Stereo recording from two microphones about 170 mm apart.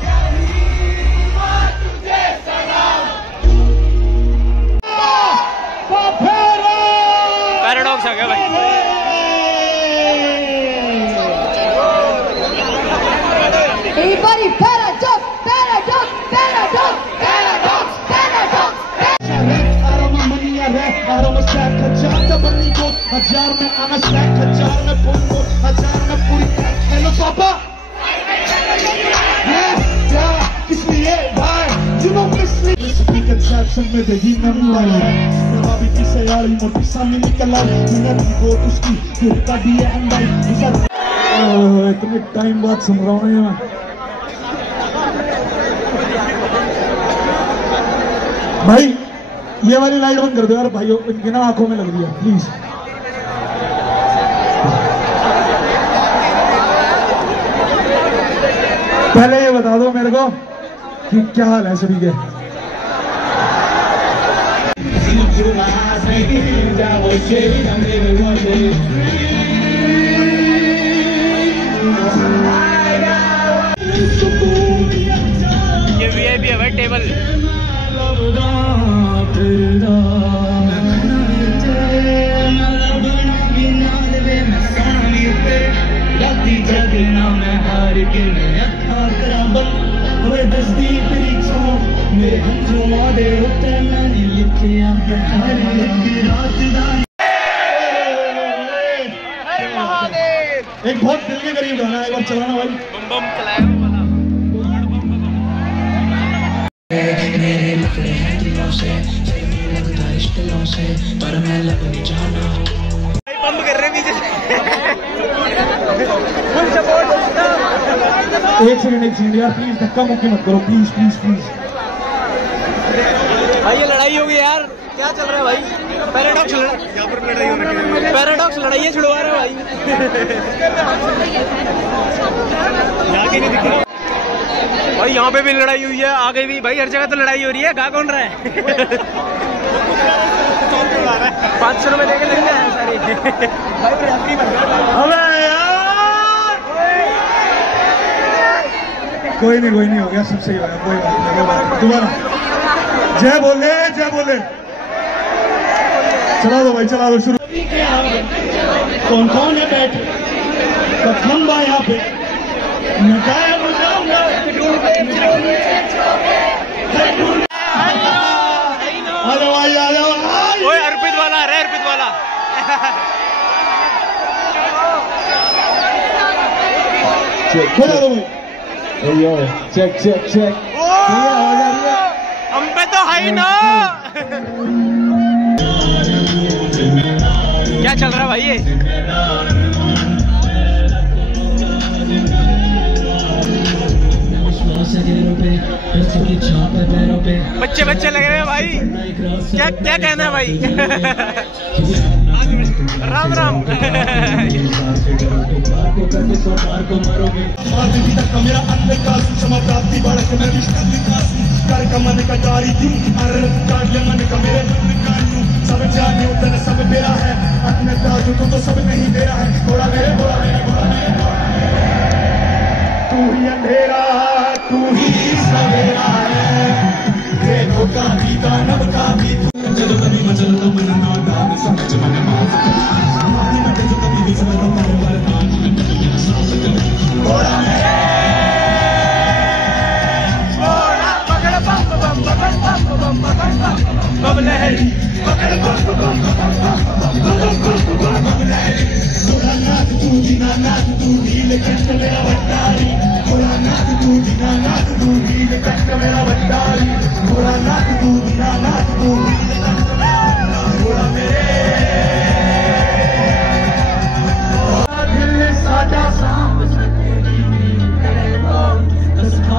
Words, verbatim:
Paradox आ गया भाई। Everybody paradox, paradox, paradox, paradox, paradox. Araw ng mangyari, araw ng stack hajar na balikot, hajar na ang stack, hajar na pulmot, hajar na purita. Hello Papa. Yeah, yeah, इसलिए भाई, you know इसलिए speaker section में देखी number है, नवाबी की सयारी मोटी सामने निकला, मैंने रिपोर्ट उसकी फिर का दिया अंदाई, इतने टाइम बाद सुन रहा हूँ मैं। भाई ये वाली लाइट बंद कर दो यार भाइयों, इनकी ना आंखों में लग रही है प्लीज। पहले ये बता दो मेरे को कि क्या हाल है सभी के। ये वीआईपी है भाई टेबल। एक बहुत दिल के करीब गाना है, एक बार चलाना भाई। बम बम चलाया मेरे नखरे हैं दिलों से, नहीं लगता इश्क दिलों से, पर मैं लग नहीं जाना। पंप कर रहे हैं नीचे से। Full support. एक सेकंड एक सेकंड यार प्लीज धक्का मुक्की मत करो प्लीज प्लीज प्लीज। भाई ये लड़ाई होगी यार, क्या चल रहा है भाई? पैराडॉक्स लड़ाई, यहाँ पर लड़ाई हो रही है। पैराडॉक्स लड़ाई छुड़वा रहे भाई। आगे नहीं दिख रहा भाई, यहाँ पे भी लड़ाई हुई है, आगे भी भाई, हर जगह तो लड़ाई हो रही है। गा कौन रहा है? पाँच सौ रुपए लेके लेके आए सारे। अबे यार कोई नहीं कोई नहीं, हो गया सब सही हो गया, कोई बात नहीं। दोबारा जय बोले जय बोले, चला दो भाई चला दो शुरू। कौन कौन है बैठे खंबा यहाँ पे, मैं गायब हो जाऊंगा। अरे भाई आ जाओ। ओए अर्पित वाला आ रहा है, अर्पित वाला। चेक चेक चेक, हम पे तो हाई ना। क्या चल रहा है भाई ये? बच्चे बच्चे लग रहे हैं भाई, क्या क्या कहना है भाई? राम राम। सब जाने उतना सब मेरा है, अपने ताजू को तो सब नहीं दे रहा है। थोड़ा मेरे थोड़ा मेरे थोड़ा मेरे, तू ही अंधेरा तू ही सवेरा है, देखो का भी का नब का भी। चलो कभी मचल तो मन ना दाग समझ मन माफ, हमारी मत जो कभी भी समझ लो पर वरदान। थोड़ा मेरे थोड़ा पकड़ बम बम पकड़ बम बम पकड़ बम बम लहरी पकड़ बम बम बम लहरी। थोड़ा नाथ तू दीना नाथ तू नील कंठ मेरा भंडारी, थोड़ा नाथ तू दीना नाथ तू नील कंठ मेरा भंडारी, थोड़ा नाथ तू दीना नाथ तू नील कंठ मेरा भंडारी। थोड़ा मेरे दिल सादा सांप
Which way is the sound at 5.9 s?
20° left (ahead or behind).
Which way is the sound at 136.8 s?
Centre (ahead or behind).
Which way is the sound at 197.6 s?
5° right (ahead or behind).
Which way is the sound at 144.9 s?
15° left (ahead or behind).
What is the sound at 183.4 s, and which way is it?
A man's voice, 20° right (ahead or behind).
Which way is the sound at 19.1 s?
25° left (ahead or behind).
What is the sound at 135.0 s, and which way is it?
A man's voice, 10° right (ahead or behind).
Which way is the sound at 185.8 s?
40° right (ahead or behind).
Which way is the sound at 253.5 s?
70° left (ahead or behind).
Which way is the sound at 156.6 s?
15° left (ahead or behind).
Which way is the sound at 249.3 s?
60° left (ahead or behind).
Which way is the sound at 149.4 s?
20° left (ahead or behind).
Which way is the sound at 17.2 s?
25° left (ahead or behind).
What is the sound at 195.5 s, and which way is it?
Speech, 50° right (ahead or behind).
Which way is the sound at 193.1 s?
50° right (ahead or behind).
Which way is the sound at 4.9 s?
25° left (ahead or behind).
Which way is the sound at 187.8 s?
25° left (ahead or behind).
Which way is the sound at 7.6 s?
5° right (ahead or behind).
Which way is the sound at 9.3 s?
20° left (ahead or behind).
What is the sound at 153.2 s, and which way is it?
A man's voice, 15° left (ahead or behind).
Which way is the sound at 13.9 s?
25° left (ahead or behind).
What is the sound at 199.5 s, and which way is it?
A man's voice, 10° left (ahead or behind).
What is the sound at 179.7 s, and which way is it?
Speech, 20° left (ahead or behind).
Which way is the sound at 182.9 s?
Centre (ahead or behind).